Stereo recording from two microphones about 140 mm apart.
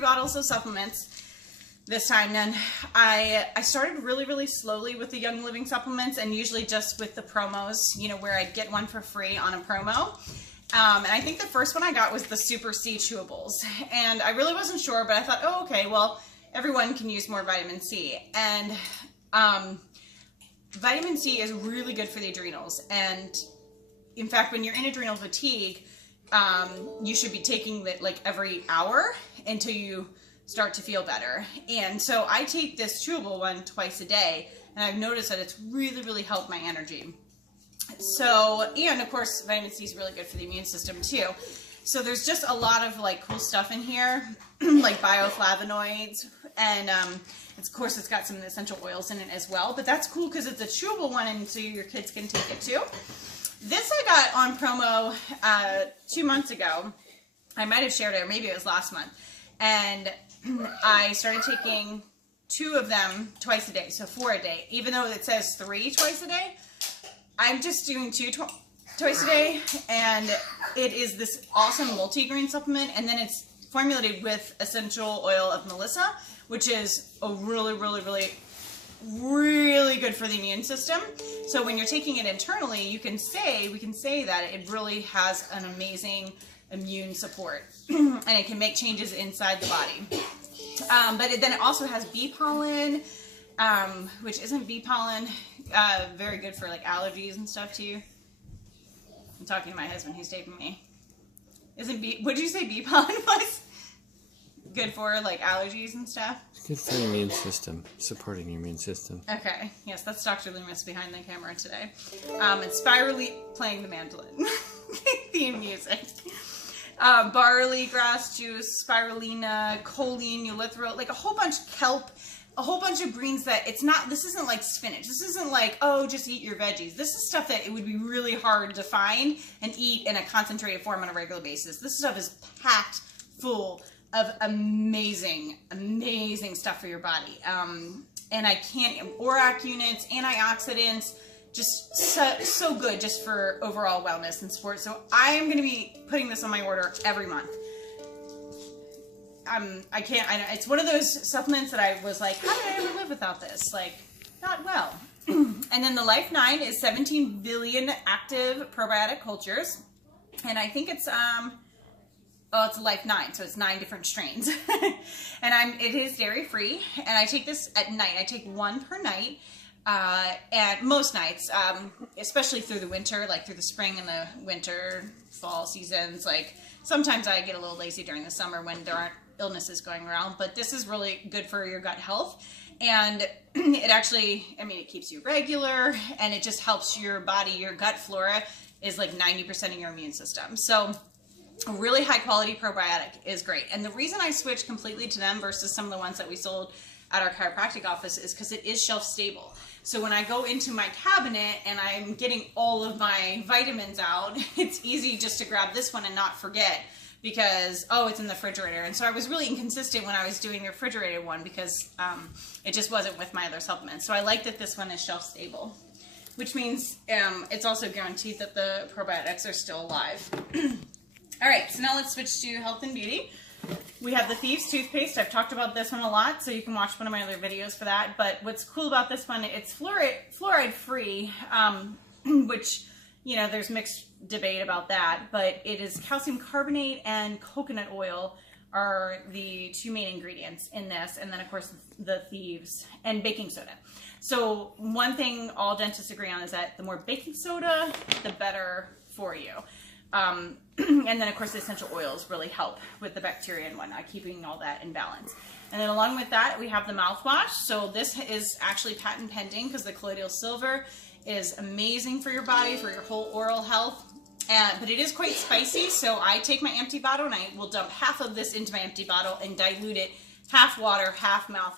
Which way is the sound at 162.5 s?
20° left (ahead or behind).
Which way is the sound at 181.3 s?
20° left (ahead or behind).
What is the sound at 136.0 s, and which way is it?
A woman's voice, 20° left (ahead or behind).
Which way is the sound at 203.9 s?
25° left (ahead or behind).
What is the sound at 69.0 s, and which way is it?
Speech, 20° left (ahead or behind).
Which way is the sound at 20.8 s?
25° left (ahead or behind).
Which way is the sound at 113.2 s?
15° left (ahead or behind).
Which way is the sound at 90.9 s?
20° left (ahead or behind).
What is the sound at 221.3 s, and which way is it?
A woman's voice, 10° left (ahead or behind).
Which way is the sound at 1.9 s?
20° left (ahead or behind).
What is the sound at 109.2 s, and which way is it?
A woman's voice, 20° left (ahead or behind).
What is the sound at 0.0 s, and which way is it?
Speech, 25° left (ahead or behind).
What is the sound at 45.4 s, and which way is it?
Speech, 25° left (ahead or behind).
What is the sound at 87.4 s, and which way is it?
Speech, 20° left (ahead or behind).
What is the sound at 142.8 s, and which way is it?
A woman's voice, 20° left (ahead or behind).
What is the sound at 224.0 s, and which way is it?
Speech, 15° left (ahead or behind).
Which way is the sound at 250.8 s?
15° left (ahead or behind).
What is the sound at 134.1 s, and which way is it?
A woman's voice, 20° left (ahead or behind).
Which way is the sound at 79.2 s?
20° left (ahead or behind).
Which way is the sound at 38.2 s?
25° left (ahead or behind).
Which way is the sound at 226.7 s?
15° left (ahead or behind).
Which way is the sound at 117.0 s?
15° left (ahead or behind).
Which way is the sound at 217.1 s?
10° left (ahead or behind).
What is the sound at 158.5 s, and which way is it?
A woman's voice, 20° left (ahead or behind).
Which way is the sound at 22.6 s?
25° left (ahead or behind).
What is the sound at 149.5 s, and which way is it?
A woman's voice, 15° left (ahead or behind).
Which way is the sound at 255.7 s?
20° left (ahead or behind).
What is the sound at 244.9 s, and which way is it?
Speech, 15° left (ahead or behind).